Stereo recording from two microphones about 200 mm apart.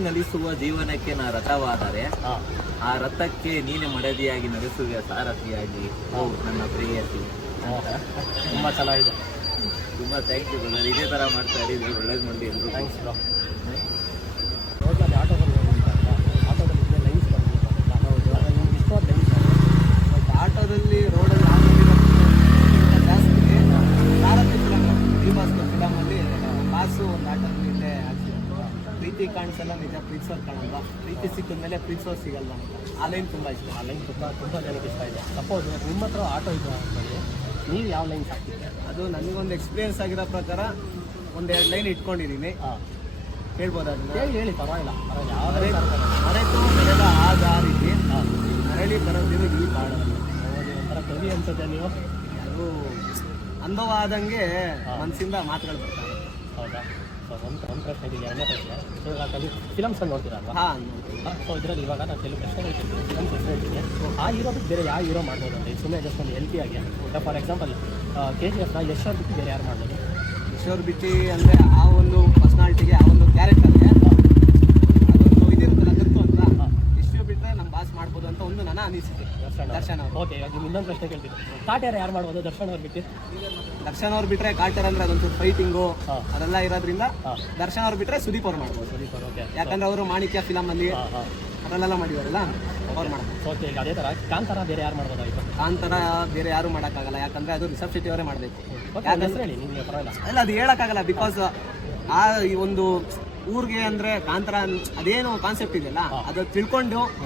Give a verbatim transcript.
ನಲಿಸುವ ಜೀವನಕ್ಕೆ ನಾ ರಥವಾದರೆ ಆ ರಥಕ್ಕೆ ನೀನೆ ಮಡದಿಯಾಗಿ ನಡೆಸುವೆ ಸಾರಥಿಯಾಗಿ ಓ ನನ್ನ ಪ್ರೇಯಸಿ. ತುಂಬಾ ಚೆನ್ನಾಗಿದೆ. ತುಂಬಾ ಥ್ಯಾಂಕ್ ಯು ಬ್ರದರ್. ಇದೇ ತರ ಮಾಡ್ತಾ ಇದ್ದೀವಿ. ಒಳ್ಳೇದು ಮಾಡಿ ಎಲ್ರು. Thanks bro. ಆಟೋದಲ್ಲಿ ರೋಡಲ್ಲಿ ಜಾಸ್ತಿ ಸಾರಥಿ ಫಿಲಮ್ ಶ್ರೀನಿವಾಸ್ ಫಿಲಮಲ್ಲಿ ಮಾಸು ಒಂದು ಆಟೋದಲ್ಲಿ ಇಲ್ಲೇ ಪ್ರೀತಿ ಕಾಣಿಸಲ್ಲ ನಿಜ ಪ್ರೀತಿಸೋದು ಕಾಣಲ್ವ, ಪ್ರೀತಿ ಸಿಕ್ಕಿದ ಮೇಲೆ ಪ್ರೀತಿಸೋದು ಸಿಗಲ್ವ ಅಂತ. ಆ ಲೈನ್ ತುಂಬ ಇಷ್ಟ. ಆ ಲೈನ್ ತುಂಬ ತುಂಬ ಜನಕ್ಕೆ ಇಷ್ಟ ಇದೆ. ಸಪೋಸ್ ನಿಮ್ಮ ಹತ್ರ ಆಟೋ ಇದೆ ಅಂತಂದರೆ ನೀವು ಯಾವ ಲೈನ್ ಸಾಕ್ತಿದ್ದೆ? ಅದು ನನಗೊಂದು ಎಕ್ಸ್ಪೀರಿಯನ್ಸ್ ಆಗಿರೋ ಪ್ರಕಾರ ಒಂದೆರಡು ಲೈನ್ ಇಟ್ಕೊಂಡಿದ್ದೀನಿ. ಹಾಂ ಹೇಳ್ಬೋದು ಅದನ್ನು? ಹೇಳಿ ಹೇಳಿ ಪರವಾಗಿಲ್ಲ. ಮರೆತು ನಡೆದ ಆ ದಾರಿಗೆ ಮರಳಿ ಬರೋದಿರೋ ಈ ಬಾಳಲ್ಲಿ ಒಂಥರ ಕವಿ ಅನ್ಸುತ್ತೆ ನೀವು. ಅದು ಅನುಭವ ಆದಂಗೆ ಮನಸ್ಸಿಂದ ಮಾತುಗಳು ಬರ್ತಾರೆ. ಹೌದಾ? ಸೊ ಒಂದು ಒಂದು ಪ್ರಶ್ನೆ ಇದೆ, ಎರಡನೇ ಪ್ರಶ್ನೆ. ಸೊ ಇವಾಗ ಕವಿ ಫಿಲಮ್ಸ್ ನೋಡ್ತೀರಲ್ವಾ? ಹಾಂ. ಸೊ ಇದರಲ್ಲಿ ಇವಾಗ ನಾನು ಕೆಲವು ಪ್ರಶ್ನೆ ಹೇಳ್ತೀನಿ, ಫಿಲಮ್ಸ್ ಹೆಸರು ಹೇಳ್ತೀನಿ. ಸೊ ಆ ಹೀರೋದಕ್ಕೆ ಬೇರೆ ಯಾವ ಹೀರೋ ಮಾಡ್ಬೋದು ಅಂತ ಸುಮ್ಮನೆ ಜಸ್ಟ್ ಒಂದು ಹೆಲ್ತಿ ಆಗಿ. For example K G ಎಫ್ನ Yash ಅವ್ರ ಬಿಟ್ಟು ಬೇರೆ ಯಾರು ಮಾಡ್ಬೋದು? ಯಶ್ ಅವ್ರ ಬಿಟ್ಟು ಅಂದರೆ ಆ ಒಂದು ಪರ್ಸ್ನಾಲಿಟಿಗೆ ಆ ಒಂದು ಕ್ಯಾರೆಕ್ಟರ್ಗೆ ಅದೊಂದು ಇದಿರುತ್ತಲ್ಲ ಗೊತ್ತು ಅಂತ ಯಶ್ ಬಿಟ್ಟರೆ ನಮ್ಮ ಬಾಸ್ ಮಾಡ್ಬೋದು ಅಂತ ಒಂದು ನನ್ನ ಅನಿಸಿಕೆ. ದರ್ಶನ್ ಅವರು. ಓಕೆ, ಇವಾಗ ಇನ್ನೊಂದು ಪ್ರಶ್ನೆ ಕೇಳ್ತೀನಿ. ಕಾಟೇರ ಯಾರು ಮಾಡ್ಬೋದು ದರ್ಶನ್ ಅವ್ರು ಬಿಟ್ಟು? ದರ್ಶನ್ ಅವ್ರು ಬಿಟ್ಟರೆ ಕಾಟೇರ ಅಂದರೆ ಅದೊಂದು ಫೈಟಿಂಗು ಅದೆಲ್ಲ ಇರೋದ್ರಿಂದ ದರ್ಶನ್ ಅವ್ರು ಬಿಟ್ಟರೆ ಸುದೀಪ್ ಅವ್ರು ಮಾಡ್ಬೋದು. ಸುದೀಪ್ ಅವರು. ಓಕೆ, ಯಾಕಂದ್ರೆ ಅವರು ಮಾಣಿಕ್ಯ ಫಿಲಮಲ್ಲಿ ಅದರಲ್ಲೆಲ್ಲ ಮಾಡಿದಾರಲ್ಲ ಅವ್ರು ಮಾಡ್ಬೋದು. ಓಕೆ, ಈಗ ಅದೇ ಥರ ಕಾಂತಾರ ಬೇರೆ ಯಾರು ಮಾಡ್ಬೋದಾಗಿತ್ತು? ಕಾಂತಾರ ಬೇರೆ ಯಾರು ಮಾಡೋಕ್ಕಾಗಲ್ಲ, ಯಾಕಂದರೆ ಅದು ರಿಷಬ್ ಶೆಟ್ಟಿ ಅವರೇ ಮಾಡಬೇಕು. ಹೇಳಿ ನಿಮಗೆ ಪರವಾಗಿಲ್ಲ. ಅಲ್ಲ, ಅದು ಹೇಳೋಕ್ಕಾಗಲ್ಲ. ಬಿಕಾಸ್ ಆ ಈ ಒಂದು ಊರಿಗೆ ಅಂದರೆ ಕಾಂತಾರ ಅದೇನು ಕಾನ್ಸೆಪ್ಟ್ ಇದೆಯಲ್ಲ ಅದು ತಿಳ್ಕೊಂಡು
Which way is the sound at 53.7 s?
15° left (ahead or behind).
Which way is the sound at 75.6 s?
15° left (ahead or behind).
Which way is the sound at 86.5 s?
15° left (ahead or behind).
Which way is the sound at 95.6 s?
15° left (ahead or behind).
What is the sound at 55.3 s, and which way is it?
A man's voice, 15° left (ahead or behind).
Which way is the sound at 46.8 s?
Centre (ahead or behind).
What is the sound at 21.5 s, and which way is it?
Vehicle, centre (ahead or behind).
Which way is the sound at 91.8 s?
15° left (ahead or behind).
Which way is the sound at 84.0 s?
15° left (ahead or behind).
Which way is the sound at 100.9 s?
15° left (ahead or behind).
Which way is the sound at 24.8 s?
Centre (ahead or behind).